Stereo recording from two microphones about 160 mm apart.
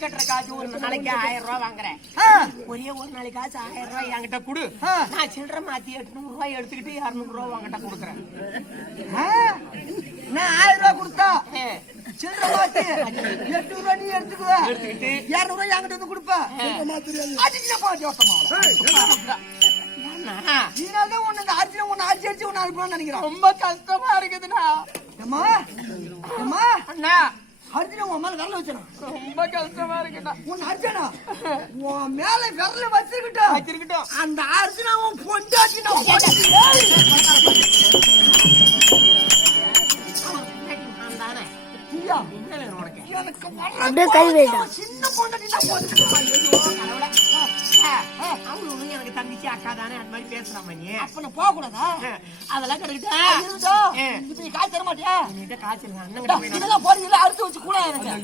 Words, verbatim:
காசு ஒரு நாளைக்கு ஆயிரம் ரூபாய் வாங்குறேன். ஒரே ஒரு நாளைக்கு காசு ஆயிரம் ரூபாய் என்கிட்ட கொடு, நான் சில்லற மாத்தி எட்நூறு ரூபாய் எடுத்துக்கிட்டு இருநூறு ரூபாய் வாங்கிட்ட கொடுக்குறேன். நான் ஆயிரம் ரூபாய் கொடுத்தா சில்லற மாத்தி எட்நூறு ரூபாய் நீ எடுத்துக்குவ, எடுத்துக்கிட்டு இருநூறு ரூபாய் என்கிட்ட வந்து கொடுப்ப. ஒண்ணு அரிசி ஒண்ணு அரிசி அடிச்சு ஒண்ணு அனுப்பணும்னு நினைக்கிறேன். ரொம்ப கஷ்டமா இருக்குதுண்ணா. அம்மா அம்மா அண்ணா அர்ஜுன உன் மேல விரல வச்சிடும். ரொம்ப கஷ்டமா இருக்குடா. உன் அர்ஜுனா உன் மேல விரல வச்சிருக்கட்டும் வச்சிருக்கட்டும் அந்த அர்ஜுனா உன் பொண்டாட்டி நான் சின்ன பொண்டாட்டி அவங்களும் எனக்கு தங்கச்சி அக்கா தானே அந்த மாதிரி பேசுறாம நீ அப்ப நான் போக கூடாதா? அதெல்லாம் கிடைக்கிட்டா காய்ச்சல் மாட்டியா? காய்ச்சல் போறீங்களா? அறுத்து வச்சு கூட எனக்கு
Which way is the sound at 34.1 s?
10° right (ahead or behind).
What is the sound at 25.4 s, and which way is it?
Speech, 10° right (ahead or behind).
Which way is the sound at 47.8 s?
5° right (ahead or behind).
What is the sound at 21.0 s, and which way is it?
Speech, 5° right (ahead or behind).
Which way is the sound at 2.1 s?
10° right (ahead or behind).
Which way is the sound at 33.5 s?
20° left (ahead or behind).